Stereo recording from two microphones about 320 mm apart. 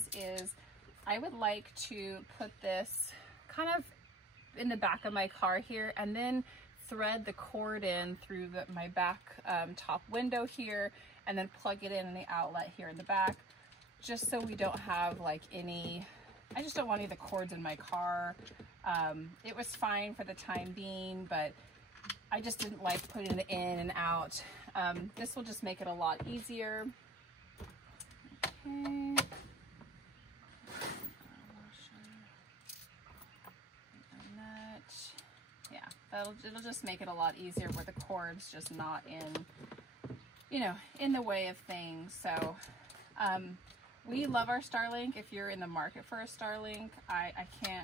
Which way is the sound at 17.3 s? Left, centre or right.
Centre.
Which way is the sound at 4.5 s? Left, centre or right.
Centre.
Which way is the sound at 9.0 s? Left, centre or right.
Centre.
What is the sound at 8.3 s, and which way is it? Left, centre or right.
Speech, right.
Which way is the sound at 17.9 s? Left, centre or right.
Centre.